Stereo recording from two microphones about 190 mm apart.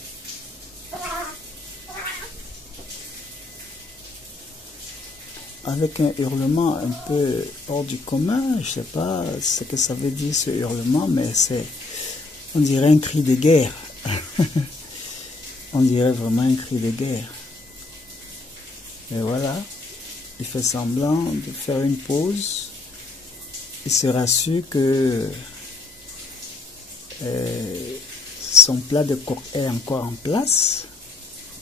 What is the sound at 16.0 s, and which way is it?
Speech, 20° left (ahead or behind).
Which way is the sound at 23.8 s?
35° left (ahead or behind).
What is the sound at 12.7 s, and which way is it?
Speech, 25° left (ahead or behind).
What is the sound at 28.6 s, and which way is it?
Speech, 20° left (ahead or behind).